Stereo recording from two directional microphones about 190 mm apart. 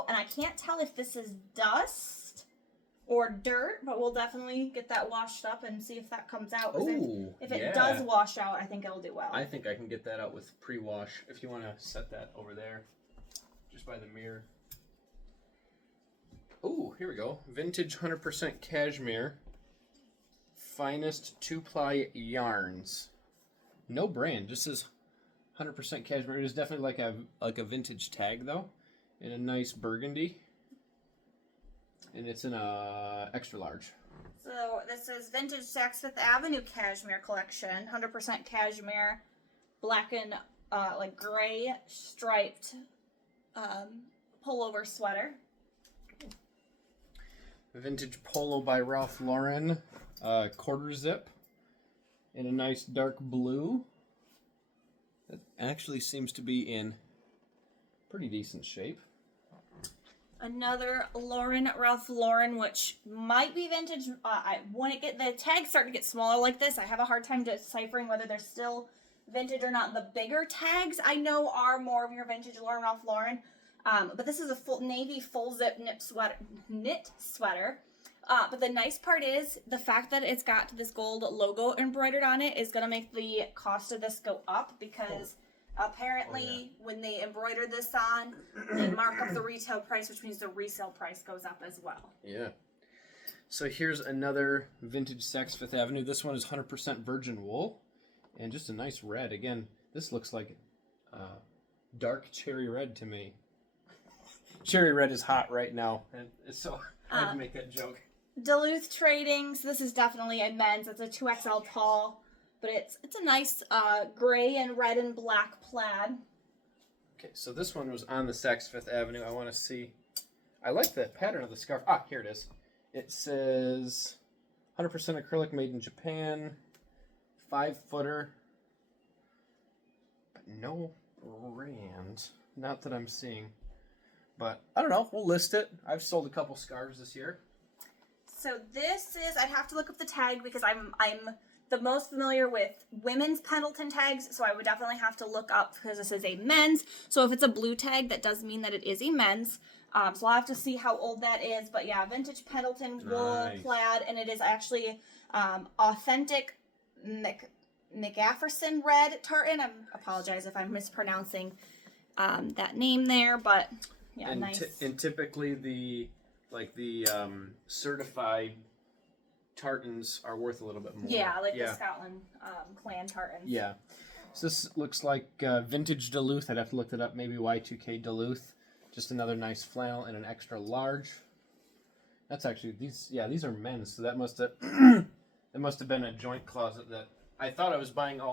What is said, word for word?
And I can't tell if this is dust or dirt, but we'll definitely get that washed up and see if that comes out. Oh, if, if it yeah. does wash out, I think it'll do well. I think I can get that out with pre-wash. If you want to set that over there, just by the mirror. Oh, here we go. Vintage one hundred percent cashmere. Finest two-ply yarns. No brand, just says one hundred percent cashmere. It is definitely like a like a vintage tag though, in a nice burgundy, and it's in a extra large. So this is vintage Saks Fifth Avenue cashmere collection, one hundred percent cashmere, black and uh, like gray striped um, pullover sweater. Vintage polo by Ralph Lauren, uh, quarter zip. In a nice dark blue. It actually seems to be in pretty decent shape. Another Lauren, Ralph Lauren, which might be vintage. Uh, I, when it get the tags start to get smaller like this, I have a hard time deciphering whether they're still vintage or not. The bigger tags I know are more of your vintage Lauren, Ralph Lauren. Um, but this is a full navy full zip knit sweater. Knit sweater. Uh, but the nice part is the fact that it's got this gold logo embroidered on it is going to make the cost of this go up because oh. apparently oh, yeah. when they embroider this on, they mark up the retail price, which means the resale price goes up as well. Yeah. So here's another vintage Saks Fifth Avenue. This one is one hundred percent virgin wool and just a nice red. Again, this looks like uh, dark cherry red to me. Cherry red is hot right now, and it's so hard uh, to make that joke. Duluth Trading, so this is definitely a men's. It's a two X L tall, but it's it's a nice uh, gray and red and black plaid. Okay, so this one was on the Saks Fifth Avenue. I want to see. I like the pattern of the scarf. Ah, here it is. It says one hundred percent acrylic made in Japan, five footer, but no brand. Not that I'm seeing. But I don't know. We'll list it. I've sold a couple scarves this year. So this is, I'd have to look up the tag because I'm I'm the most familiar with women's Pendleton tags, so I would definitely have to look up because this is a men's. So if it's a blue tag, that does mean that it is a men's. Um, so I'll have to see how old that is. But yeah, vintage Pendleton wool nice. plaid, and it is actually um, authentic Mc, McAfferson red tartan. I apologize if I'm mispronouncing um, that name there, but yeah, and nice. T- and typically the like the um, certified tartans are worth a little bit more. Yeah, like yeah. the Scotland um, clan tartans. Yeah. So this looks like uh, vintage Duluth. I'd have to look that up. Maybe Y two K Duluth. Just another nice flannel and an extra large. That's actually these. Yeah, these are men's. So that must have that must have been a joint closet that I thought I was buying all.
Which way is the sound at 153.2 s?
Centre (ahead or behind).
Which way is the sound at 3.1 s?
25° left (ahead or behind).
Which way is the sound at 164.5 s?
10° right (ahead or behind).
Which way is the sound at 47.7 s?
Centre (ahead or behind).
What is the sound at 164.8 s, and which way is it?
Speech, 5° right (ahead or behind).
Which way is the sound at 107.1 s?
20° left (ahead or behind).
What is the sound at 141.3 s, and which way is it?
Speech, 10° left (ahead or behind).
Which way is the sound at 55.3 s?
30° left (ahead or behind).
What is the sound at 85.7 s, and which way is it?
A woman's voice, 15° left (ahead or behind).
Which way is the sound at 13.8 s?
5° left (ahead or behind).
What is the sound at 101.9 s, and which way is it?
Speech, 30° left (ahead or behind).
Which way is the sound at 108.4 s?
20° left (ahead or behind).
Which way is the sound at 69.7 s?
15° left (ahead or behind).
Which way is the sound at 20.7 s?
5° left (ahead or behind).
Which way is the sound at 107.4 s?
5° left (ahead or behind).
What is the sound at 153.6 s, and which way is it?
Speech, 20° left (ahead or behind).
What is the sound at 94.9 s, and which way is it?
A woman's voice, 20° left (ahead or behind).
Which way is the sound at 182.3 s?
20° left (ahead or behind).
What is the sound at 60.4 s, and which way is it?
A woman's voice, 20° left (ahead or behind).